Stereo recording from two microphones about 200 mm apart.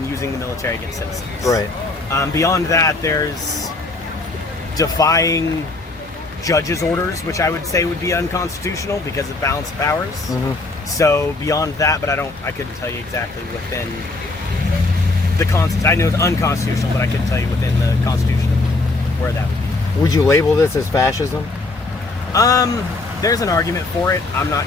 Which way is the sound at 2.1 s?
15° left (ahead or behind).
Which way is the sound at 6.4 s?
15° left (ahead or behind).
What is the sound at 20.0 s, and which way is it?
Speech, 15° left (ahead or behind).